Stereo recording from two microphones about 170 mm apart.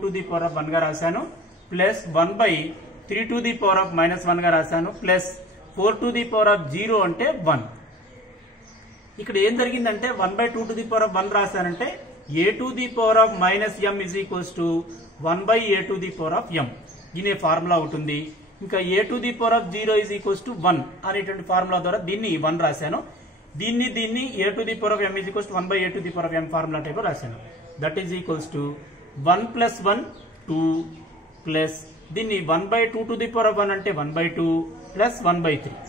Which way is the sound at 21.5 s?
55° left (ahead or behind).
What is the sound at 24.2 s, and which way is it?
A man's voice, 55° left (ahead or behind).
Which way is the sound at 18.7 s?
50° left (ahead or behind).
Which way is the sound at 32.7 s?
45° left (ahead or behind).